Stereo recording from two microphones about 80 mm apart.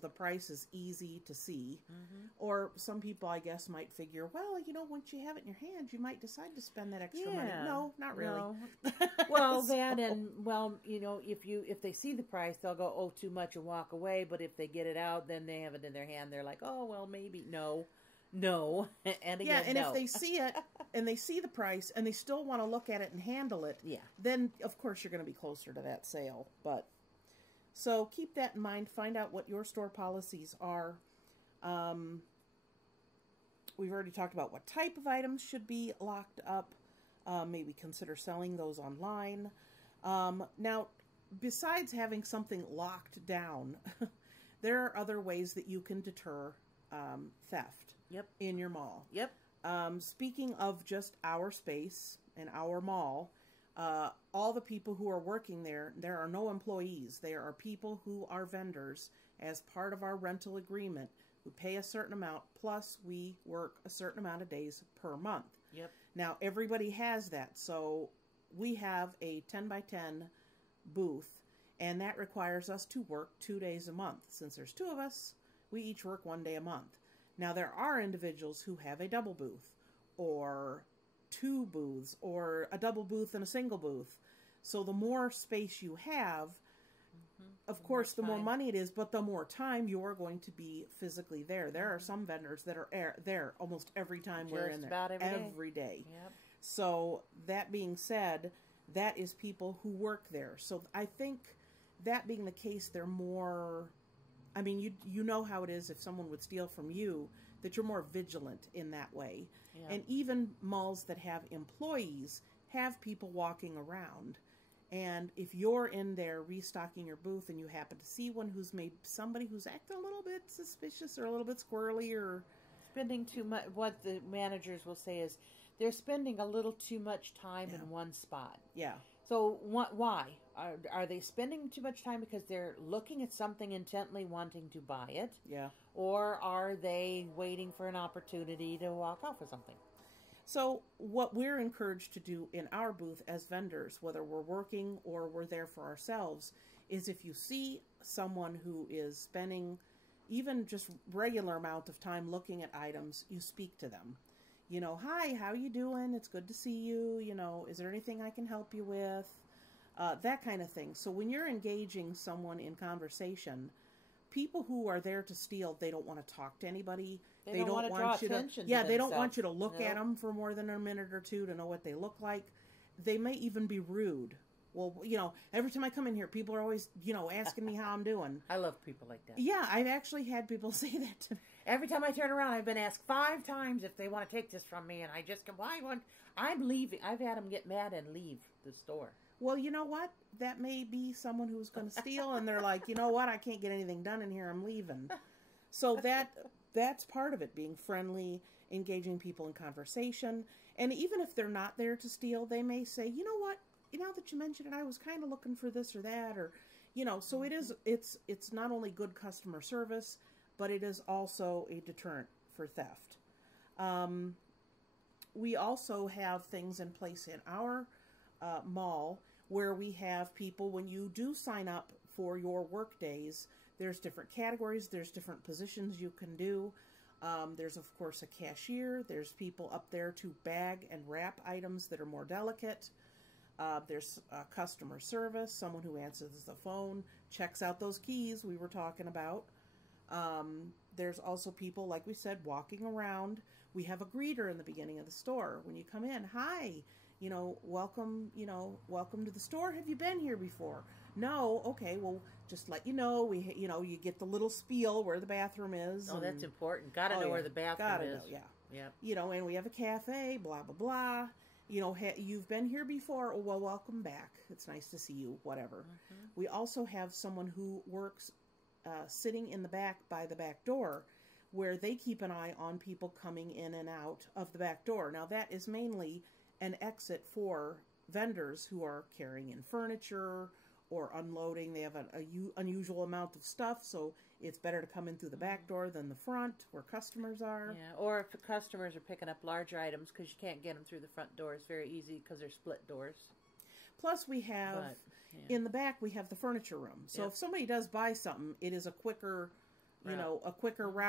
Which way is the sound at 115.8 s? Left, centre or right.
Right.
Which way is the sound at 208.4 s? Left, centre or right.
Right.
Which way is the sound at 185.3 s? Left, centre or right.
Left.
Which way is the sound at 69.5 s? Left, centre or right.
Right.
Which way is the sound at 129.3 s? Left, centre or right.
Left.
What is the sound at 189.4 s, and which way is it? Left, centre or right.
A woman's voice, right.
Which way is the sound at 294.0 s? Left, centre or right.
Right.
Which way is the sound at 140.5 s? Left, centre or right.
Right.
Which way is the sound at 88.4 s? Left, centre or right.
Right.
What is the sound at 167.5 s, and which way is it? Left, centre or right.
A woman's voice, centre.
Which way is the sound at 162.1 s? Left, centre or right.
Right.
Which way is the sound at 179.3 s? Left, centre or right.
Right.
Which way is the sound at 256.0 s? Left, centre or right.
Left.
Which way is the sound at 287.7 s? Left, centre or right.
Left.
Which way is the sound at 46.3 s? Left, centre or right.
Right.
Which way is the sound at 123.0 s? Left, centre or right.
Left.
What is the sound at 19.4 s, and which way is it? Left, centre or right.
Speech, right.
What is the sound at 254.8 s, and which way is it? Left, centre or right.
Speech, right.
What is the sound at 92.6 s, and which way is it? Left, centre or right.
Speech, right.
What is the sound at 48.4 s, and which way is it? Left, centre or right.
Speech, right.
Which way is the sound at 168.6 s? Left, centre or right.
Right.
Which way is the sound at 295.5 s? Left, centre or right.
Right.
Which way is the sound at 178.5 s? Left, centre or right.
Left.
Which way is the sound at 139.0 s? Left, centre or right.
Left.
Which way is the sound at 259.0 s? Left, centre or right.
Right.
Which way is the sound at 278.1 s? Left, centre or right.
Right.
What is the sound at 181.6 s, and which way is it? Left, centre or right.
A woman's voice, left.